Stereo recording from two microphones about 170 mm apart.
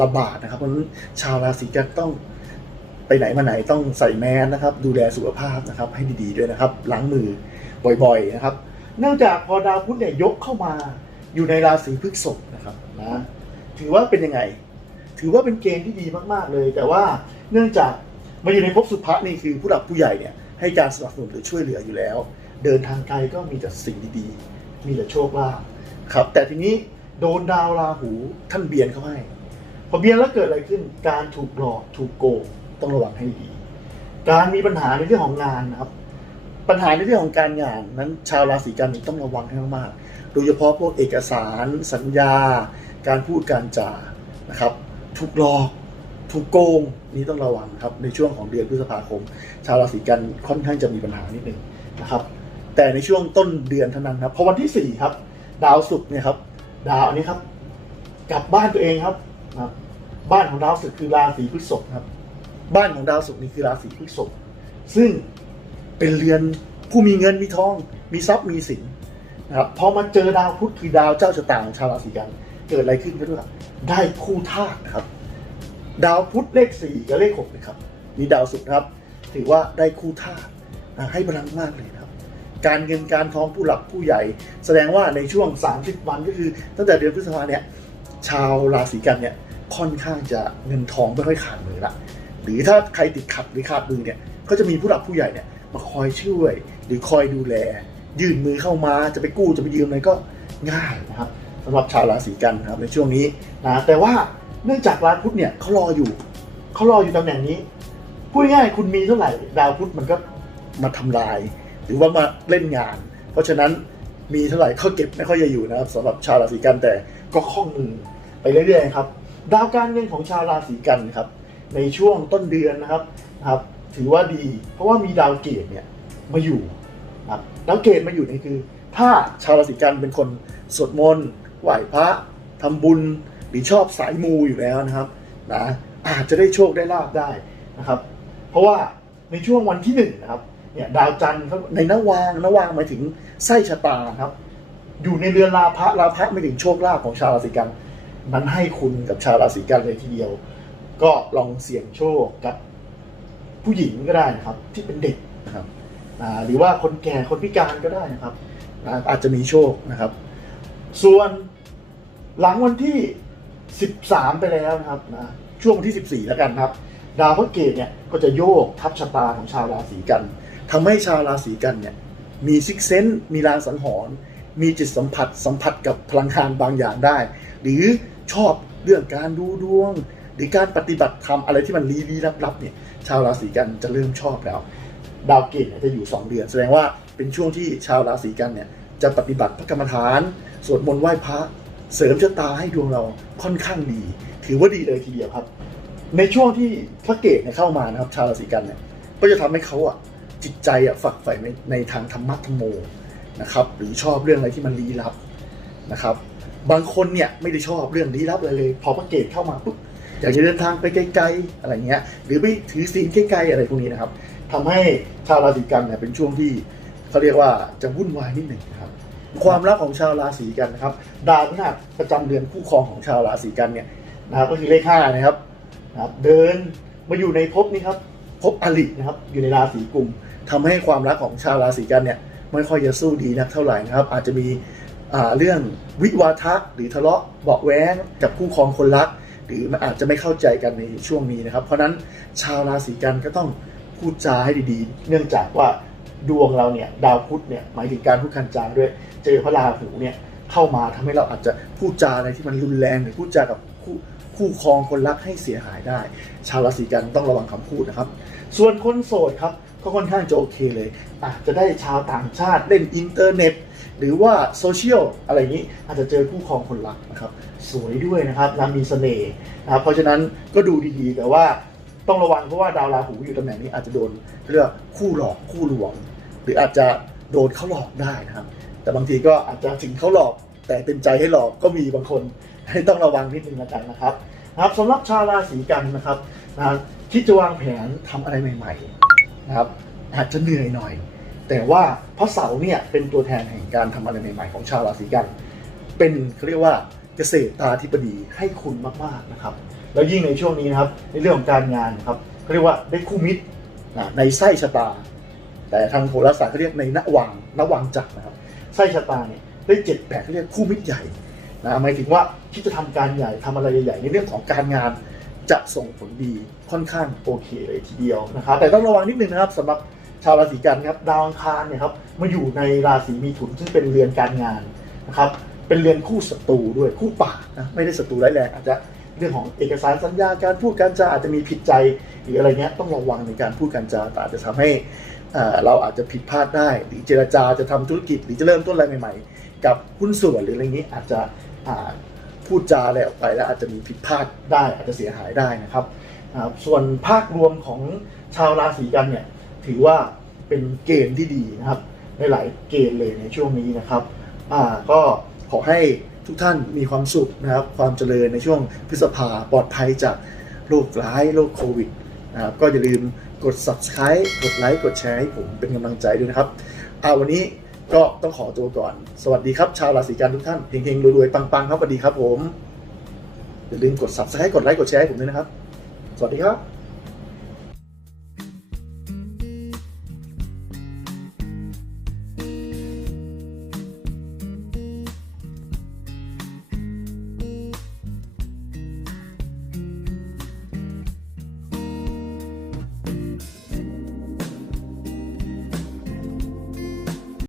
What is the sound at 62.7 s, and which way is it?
A man's voice, 15° right (ahead or behind).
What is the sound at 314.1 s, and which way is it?
Speech, 20° right (ahead or behind).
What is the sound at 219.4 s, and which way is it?
Speech, 20° right (ahead or behind).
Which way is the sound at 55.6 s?
15° right (ahead or behind).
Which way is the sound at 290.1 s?
20° right (ahead or behind).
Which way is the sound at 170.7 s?
20° right (ahead or behind).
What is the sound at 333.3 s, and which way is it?
Speech, 20° right (ahead or behind).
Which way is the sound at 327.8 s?
20° right (ahead or behind).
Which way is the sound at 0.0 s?
15° right (ahead or behind).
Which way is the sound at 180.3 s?
20° right (ahead or behind).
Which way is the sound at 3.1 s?
15° right (ahead or behind).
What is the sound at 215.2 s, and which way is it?
Speech, 15° right (ahead or behind).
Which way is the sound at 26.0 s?
20° right (ahead or behind).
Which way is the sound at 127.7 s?
10° right (ahead or behind).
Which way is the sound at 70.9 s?
15° right (ahead or behind).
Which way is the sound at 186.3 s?
20° right (ahead or behind).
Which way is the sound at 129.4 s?
20° right (ahead or behind).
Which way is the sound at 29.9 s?
10° right (ahead or behind).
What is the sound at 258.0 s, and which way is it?
A man's voice, 20° right (ahead or behind).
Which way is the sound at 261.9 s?
15° right (ahead or behind).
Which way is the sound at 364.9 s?
20° right (ahead or behind).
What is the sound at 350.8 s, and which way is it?
Speech, 15° right (ahead or behind).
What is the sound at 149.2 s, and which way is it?
Speech, 20° right (ahead or behind).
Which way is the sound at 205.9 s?
20° right (ahead or behind).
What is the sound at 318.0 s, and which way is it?
Speech, 10° right (ahead or behind).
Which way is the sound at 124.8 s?
10° right (ahead or behind).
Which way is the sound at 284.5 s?
10° right (ahead or behind).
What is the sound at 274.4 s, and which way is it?
A man's voice, 20° right (ahead or behind).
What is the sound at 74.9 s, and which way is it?
Speech, 20° right (ahead or behind).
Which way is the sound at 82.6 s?
20° right (ahead or behind).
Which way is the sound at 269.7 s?
15° right (ahead or behind).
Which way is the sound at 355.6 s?
20° right (ahead or behind).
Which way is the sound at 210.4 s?
20° right (ahead or behind).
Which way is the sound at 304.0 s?
20° right (ahead or behind).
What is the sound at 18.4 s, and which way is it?
Speech, 15° right (ahead or behind).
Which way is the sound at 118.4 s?
10° right (ahead or behind).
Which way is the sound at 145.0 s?
10° right (ahead or behind).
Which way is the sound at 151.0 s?
15° right (ahead or behind).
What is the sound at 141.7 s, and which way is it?
A man's voice, 20° right (ahead or behind).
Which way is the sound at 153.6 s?
10° right (ahead or behind).